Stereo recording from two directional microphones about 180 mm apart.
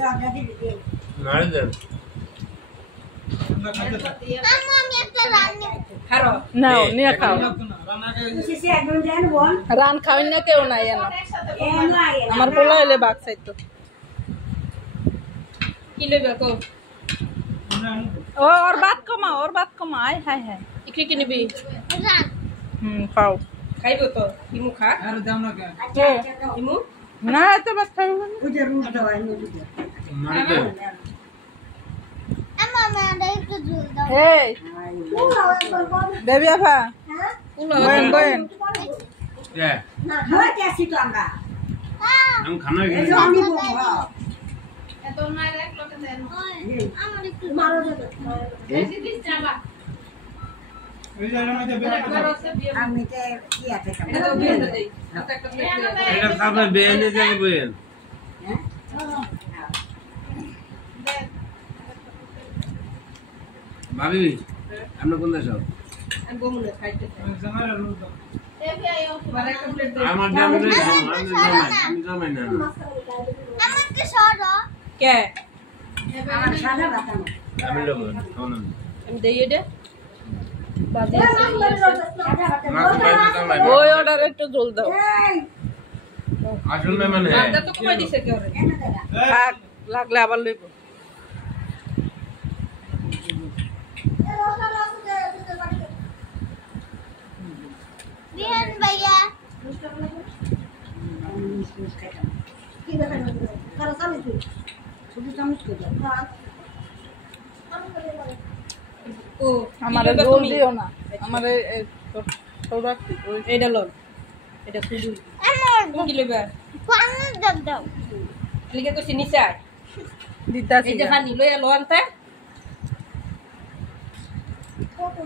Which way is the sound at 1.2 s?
25° right (ahead or behind).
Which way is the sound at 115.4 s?
45° right (ahead or behind).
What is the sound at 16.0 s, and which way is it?
A woman's voice, 70° right (ahead or behind).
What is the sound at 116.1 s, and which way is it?
Speech, 30° right (ahead or behind).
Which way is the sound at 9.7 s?
25° right (ahead or behind).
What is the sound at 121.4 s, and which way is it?
A woman's voice, 65° right (ahead or behind).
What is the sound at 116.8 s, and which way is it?
A woman's voice, 20° right (ahead or behind).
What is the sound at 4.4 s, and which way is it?
A child's voice, 25° left (ahead or behind).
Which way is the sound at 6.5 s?
10° right (ahead or behind).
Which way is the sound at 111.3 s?
15° right (ahead or behind).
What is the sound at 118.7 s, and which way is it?
A woman's voice, 30° right (ahead or behind).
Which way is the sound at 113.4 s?
40° right (ahead or behind).